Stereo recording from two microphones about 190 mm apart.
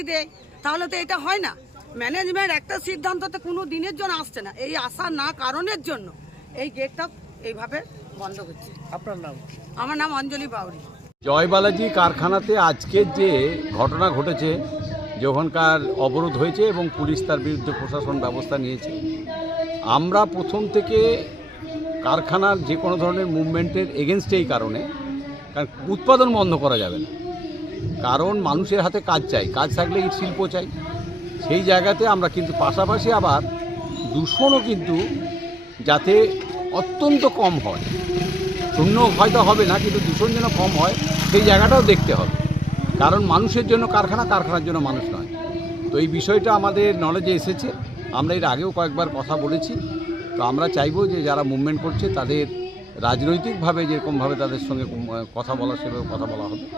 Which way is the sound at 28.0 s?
25° right (ahead or behind).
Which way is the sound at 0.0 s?
5° right (ahead or behind).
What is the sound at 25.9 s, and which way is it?
A man's voice, 30° right (ahead or behind).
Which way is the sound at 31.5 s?
25° right (ahead or behind).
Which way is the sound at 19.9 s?
30° right (ahead or behind).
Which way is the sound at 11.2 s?
25° right (ahead or behind).